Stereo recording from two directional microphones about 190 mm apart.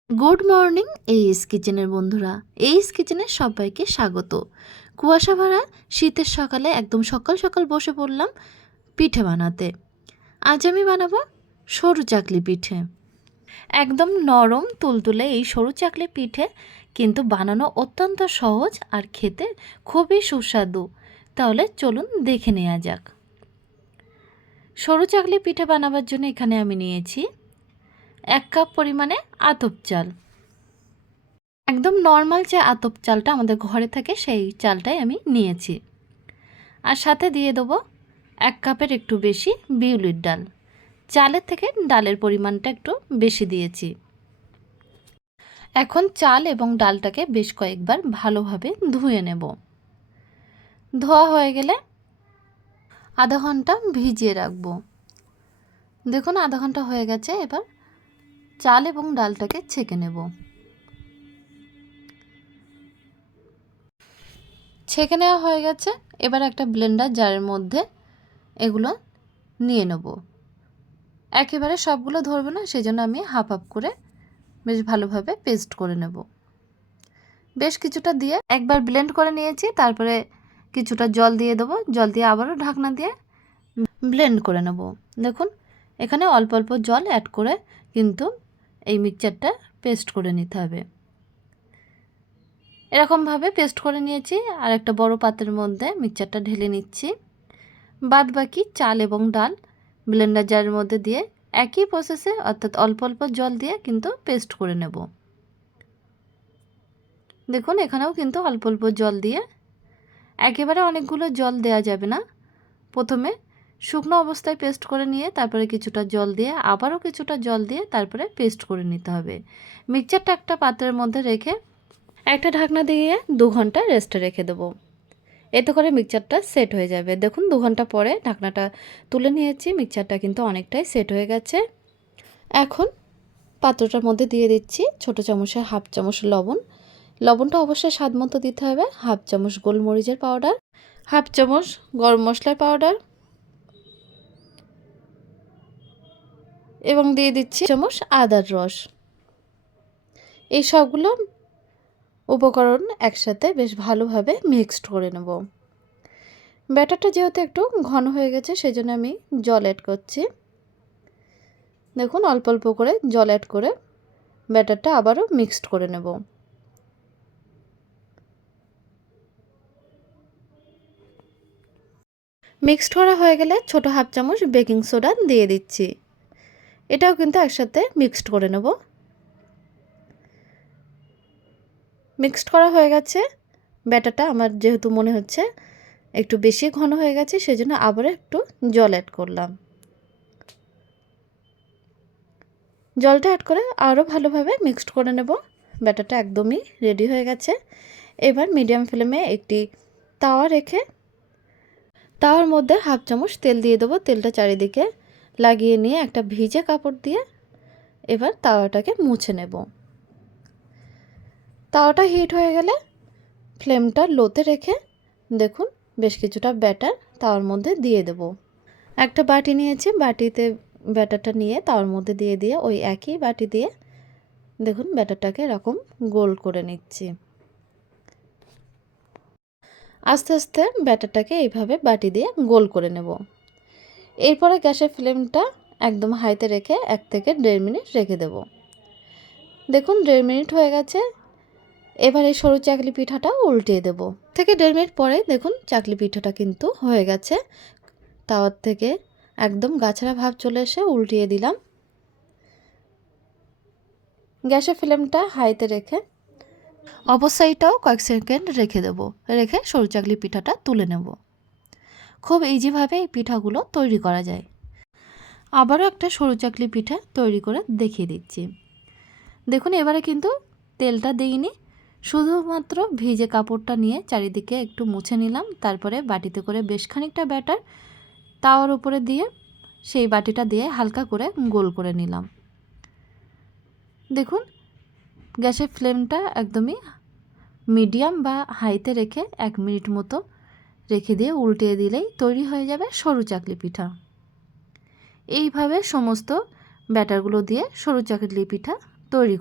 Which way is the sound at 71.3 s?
25° right (ahead or behind).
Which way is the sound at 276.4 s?
25° right (ahead or behind).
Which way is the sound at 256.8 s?
40° right (ahead or behind).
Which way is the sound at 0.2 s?
35° right (ahead or behind).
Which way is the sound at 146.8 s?
30° right (ahead or behind).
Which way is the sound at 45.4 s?
30° right (ahead or behind).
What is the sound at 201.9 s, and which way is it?
Speech, 40° right (ahead or behind).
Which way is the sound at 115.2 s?
20° right (ahead or behind).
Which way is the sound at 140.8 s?
40° right (ahead or behind).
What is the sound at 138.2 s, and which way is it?
A woman's voice, 25° right (ahead or behind).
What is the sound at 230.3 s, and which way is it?
A woman's voice, 35° right (ahead or behind).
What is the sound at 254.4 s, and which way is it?
Speech, 25° right (ahead or behind).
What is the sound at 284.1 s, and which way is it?
A woman's voice, 20° right (ahead or behind).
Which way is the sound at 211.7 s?
30° right (ahead or behind).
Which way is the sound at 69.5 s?
25° right (ahead or behind).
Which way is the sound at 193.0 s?
35° right (ahead or behind).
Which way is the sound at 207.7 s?
35° right (ahead or behind).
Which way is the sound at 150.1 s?
30° right (ahead or behind).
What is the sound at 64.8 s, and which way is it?
A woman's voice, 30° right (ahead or behind).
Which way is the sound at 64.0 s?
50° right (ahead or behind).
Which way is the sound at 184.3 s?
35° right (ahead or behind).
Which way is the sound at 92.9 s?
25° right (ahead or behind).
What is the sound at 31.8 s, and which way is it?
A woman's voice, 30° right (ahead or behind).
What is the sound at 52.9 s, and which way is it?
A woman's voice, 30° right (ahead or behind).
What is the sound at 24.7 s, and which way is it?
Speech, 30° right (ahead or behind).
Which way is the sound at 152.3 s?
30° right (ahead or behind).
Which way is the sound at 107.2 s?
20° right (ahead or behind).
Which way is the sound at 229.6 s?
35° right (ahead or behind).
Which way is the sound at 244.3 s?
35° right (ahead or behind).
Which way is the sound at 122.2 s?
35° right (ahead or behind).